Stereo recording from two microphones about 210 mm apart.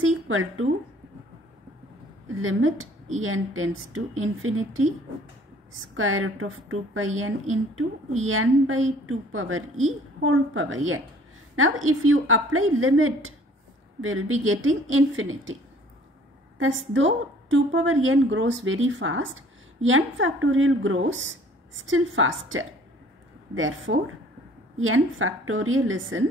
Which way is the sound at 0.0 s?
75° right (ahead or behind).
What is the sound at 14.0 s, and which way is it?
Speech, 75° right (ahead or behind).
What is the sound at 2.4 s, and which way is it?
A woman's voice, 70° right (ahead or behind).